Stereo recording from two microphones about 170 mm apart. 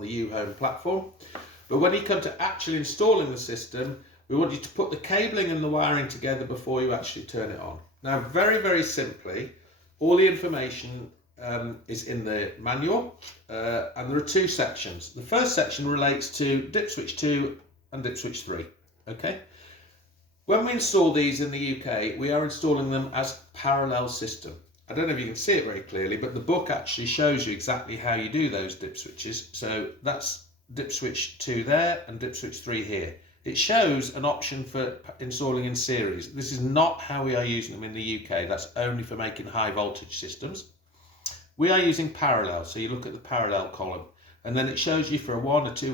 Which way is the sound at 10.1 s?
40° left (ahead or behind).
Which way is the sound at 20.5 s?
40° left (ahead or behind).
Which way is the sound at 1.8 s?
40° left (ahead or behind).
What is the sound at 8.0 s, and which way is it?
Speech, 40° left (ahead or behind).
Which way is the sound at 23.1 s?
35° left (ahead or behind).